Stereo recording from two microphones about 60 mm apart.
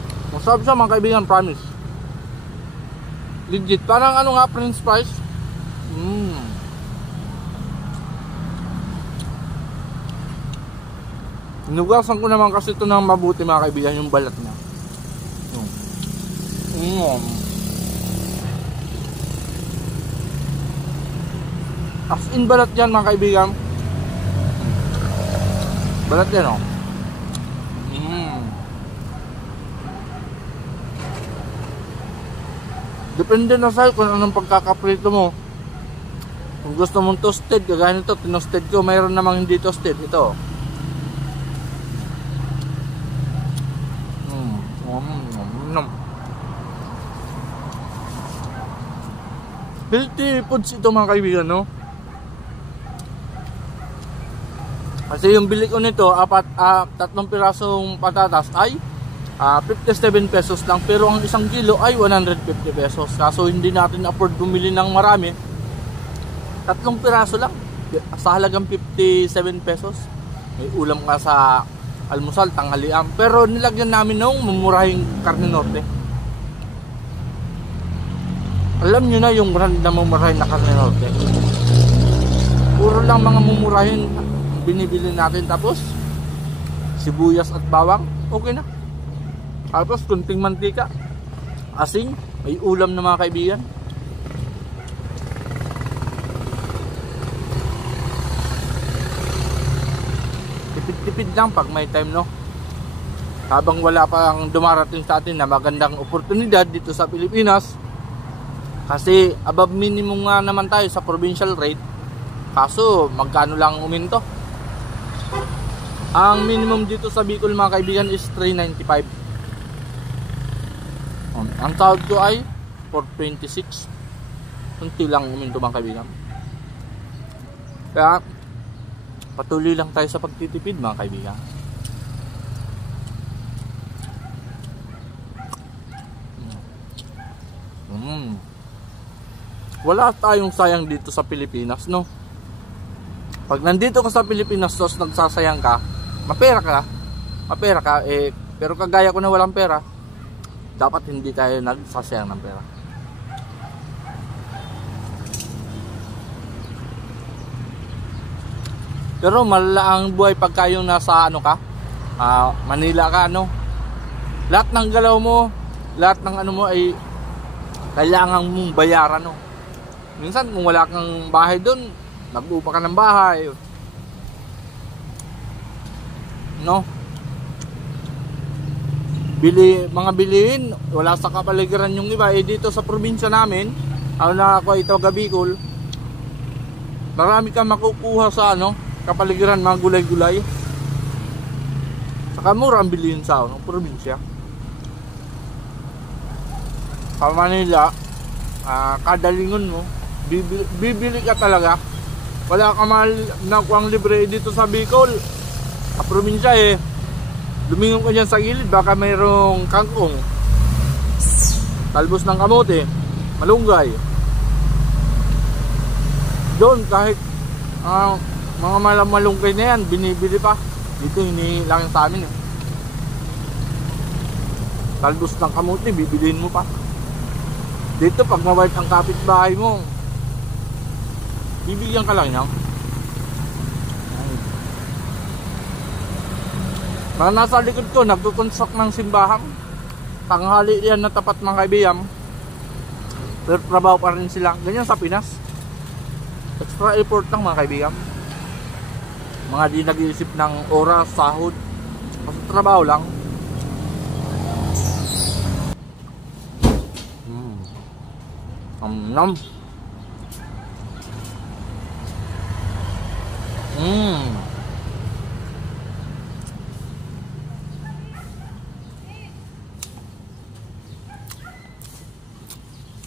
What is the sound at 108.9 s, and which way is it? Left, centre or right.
Speech, right.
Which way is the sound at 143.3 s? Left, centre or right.
Right.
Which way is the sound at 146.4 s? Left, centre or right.
Right.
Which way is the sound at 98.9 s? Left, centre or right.
Centre.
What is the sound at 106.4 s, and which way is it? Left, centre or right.
Speech, right.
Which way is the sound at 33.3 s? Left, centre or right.
Right.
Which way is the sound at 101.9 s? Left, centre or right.
Right.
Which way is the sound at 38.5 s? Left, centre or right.
Right.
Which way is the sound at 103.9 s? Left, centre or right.
Right.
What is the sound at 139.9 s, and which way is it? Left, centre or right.
Speech, right.